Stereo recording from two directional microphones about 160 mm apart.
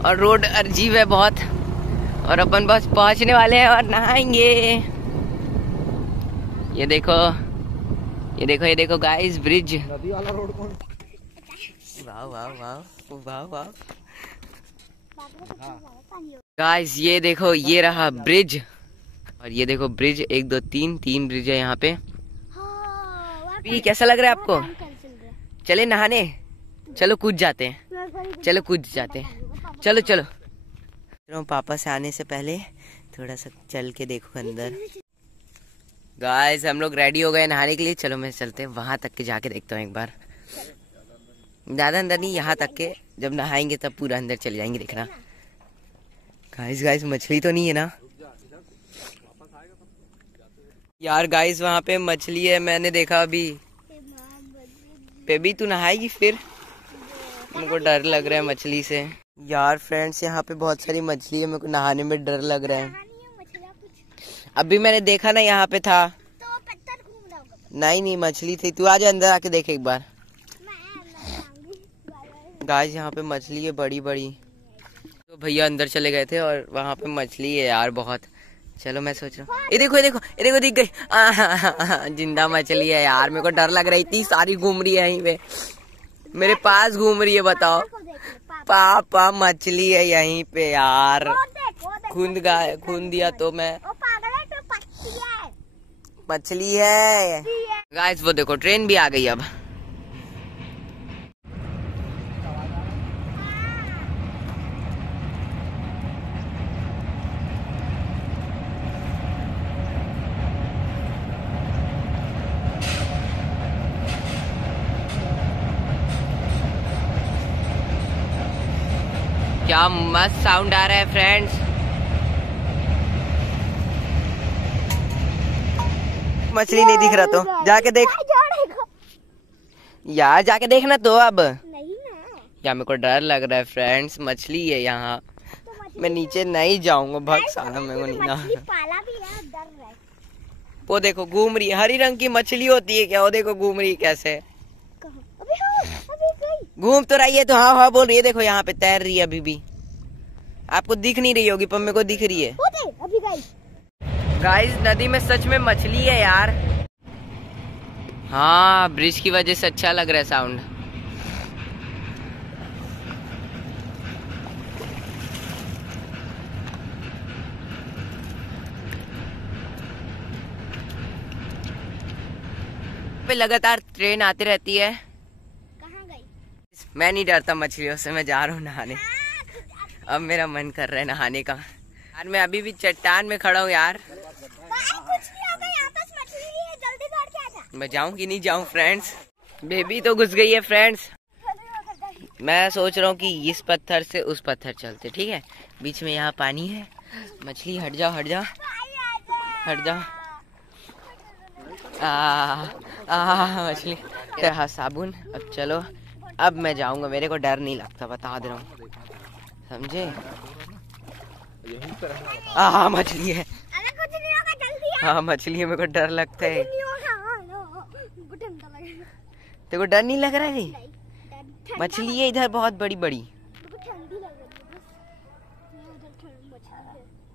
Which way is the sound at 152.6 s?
25° left (ahead or behind).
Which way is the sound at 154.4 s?
15° right (ahead or behind).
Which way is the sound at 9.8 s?
40° left (ahead or behind).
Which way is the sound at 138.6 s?
45° left (ahead or behind).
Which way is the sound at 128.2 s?
30° right (ahead or behind).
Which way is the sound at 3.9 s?
15° left (ahead or behind).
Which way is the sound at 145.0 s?
35° left (ahead or behind).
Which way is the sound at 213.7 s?
90° right.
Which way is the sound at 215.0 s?
10° right (ahead or behind).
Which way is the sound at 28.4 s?
20° right (ahead or behind).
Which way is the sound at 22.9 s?
80° left.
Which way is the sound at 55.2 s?
15° right (ahead or behind).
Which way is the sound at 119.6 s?
5° right (ahead or behind).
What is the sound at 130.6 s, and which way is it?
Speech, 20° right (ahead or behind).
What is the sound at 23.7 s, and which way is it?
Speech, 10° right (ahead or behind).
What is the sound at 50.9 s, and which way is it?
Speech, centre (ahead or behind).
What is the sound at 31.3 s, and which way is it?
Speech, 10° right (ahead or behind).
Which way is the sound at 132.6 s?
5° right (ahead or behind).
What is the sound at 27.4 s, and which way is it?
Speech, 10° right (ahead or behind).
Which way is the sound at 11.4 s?
55° right (ahead or behind).